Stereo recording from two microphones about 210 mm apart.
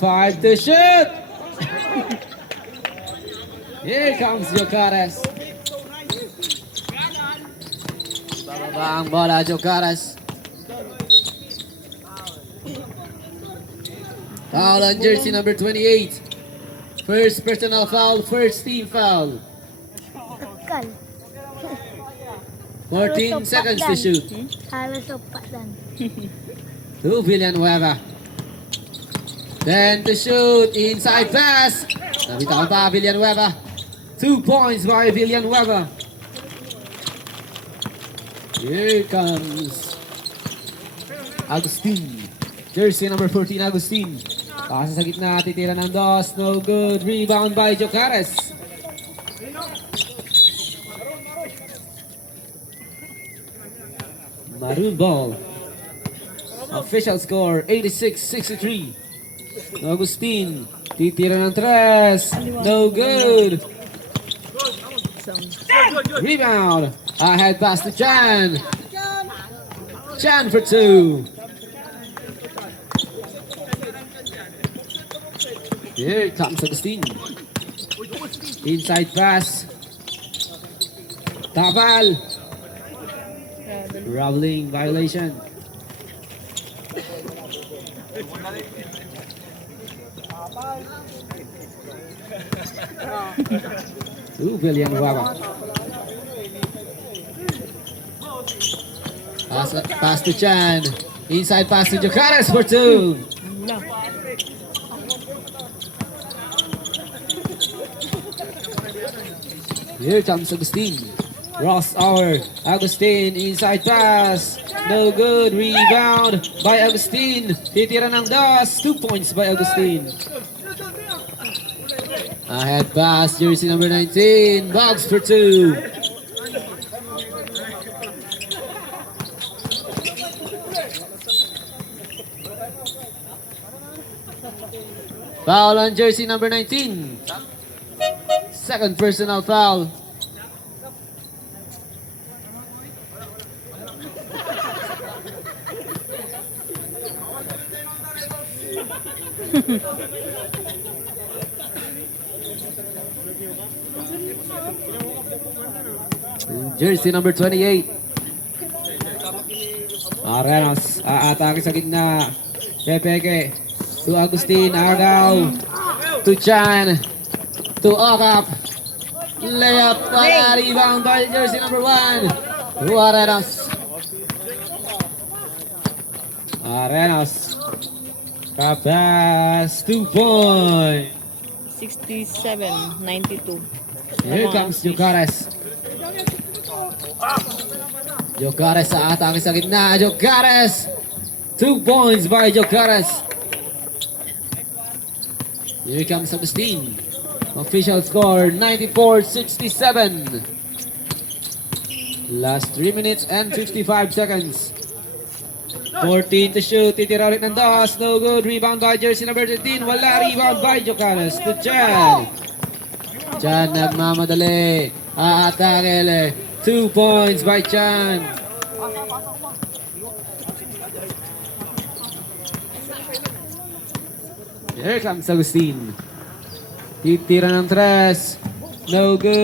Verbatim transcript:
Five to shoot. Here comes Jokares. Bababa ang bola, Jokares. Foul on jersey number twenty-eight. First personal foul, first team foul. fourteen seconds to shoot. To Villanueva. ten to shoot. Inside pass. Nabitaw pa Villanueva. Two points by Villanueva. Here comes Agustin. Jersey number fourteen, Agustin. Pasa sa gitna, titira ng dos. No good. Rebound by Jokares. Maroon ball. Official score, eighty-six sixty-three. Agustin. Titira ng tres. No good. Rebound. Ahead pass to Chan. Chan for two. Here comes Agustin. Inside pass. Taval. Traveling violation. To Villanueva. Pass, pass to Chan. Inside pass to Jokares for two. Here comes Agustin. Ross Hour. Agustin. Inside pass. No good. Rebound by Agustin. Titira ng dos. Two points by Agustin. Ahead pass. Jersey number nineteen. Box for two. Foul on jersey number nineteen. Second personal foul. Jersey number twenty-eight. Arenas. Aatake sa gitna. Pepeke. To Agustin. Agaw. To Chan. To Okap. Layup. Para rebound by jersey number one. To Arenas. Arenas. Pass. Two point. sixty-seven ninety-two. Here comes Jokares. Jokares sa atake sa gitna. Jokares. Two points by Jokares. Here comes Agustin. Official score ninety-four sixty-seven. Last three minutes and fifty-five seconds. fourteen to shoot. Titira ulit ng dos. No good. Rebound by jersey number thirteen. Wala. Rebound by Jokares. To Chan. Chan nagmamadali. Aatake. Two points by Chan. Here comes Agustin. Titira ng tres. No good.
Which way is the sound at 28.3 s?
25° right (ahead or behind).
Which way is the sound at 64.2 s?
25° right (ahead or behind).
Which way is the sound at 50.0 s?
50° left (ahead or behind).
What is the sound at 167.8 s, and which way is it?
Speech, 30° right (ahead or behind).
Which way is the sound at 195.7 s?
40° right (ahead or behind).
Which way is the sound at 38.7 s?
35° right (ahead or behind).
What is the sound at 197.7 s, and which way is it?
A man's voice, 35° right (ahead or behind).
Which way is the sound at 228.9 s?
30° left (ahead or behind).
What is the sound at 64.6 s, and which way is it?
Basketball bounce, 35° right (ahead or behind).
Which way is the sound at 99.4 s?
40° right (ahead or behind).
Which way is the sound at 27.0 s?
45° right (ahead or behind).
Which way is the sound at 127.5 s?
60° right (ahead or behind).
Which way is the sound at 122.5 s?
5° right (ahead or behind).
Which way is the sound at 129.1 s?
20° right (ahead or behind).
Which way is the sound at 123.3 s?
30° right (ahead or behind).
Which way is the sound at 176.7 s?
35° left (ahead or behind).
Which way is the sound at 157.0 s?
5° right (ahead or behind).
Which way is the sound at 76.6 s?
25° left (ahead or behind).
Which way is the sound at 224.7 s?
15° right (ahead or behind).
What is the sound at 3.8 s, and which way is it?
Speech, 30° left (ahead or behind).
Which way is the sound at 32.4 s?
40° right (ahead or behind).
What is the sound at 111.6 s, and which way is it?
Speech, 30° left (ahead or behind).